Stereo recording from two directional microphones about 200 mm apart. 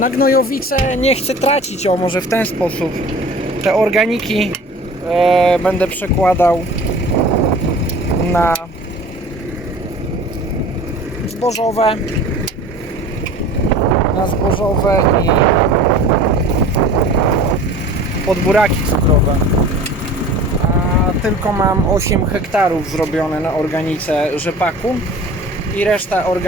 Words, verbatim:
Na gnojowice nie chcę tracić, o może w ten sposób. Te organiki e, będę przekładał na zbożowe, na zbożowe i pod buraki cukrowe. A tylko mam osiem hektarów zrobione na organice rzepaku i reszta organiki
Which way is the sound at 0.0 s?
45° left (ahead or behind).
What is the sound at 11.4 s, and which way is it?
Speech, 35° left (ahead or behind).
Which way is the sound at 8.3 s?
10° left (ahead or behind).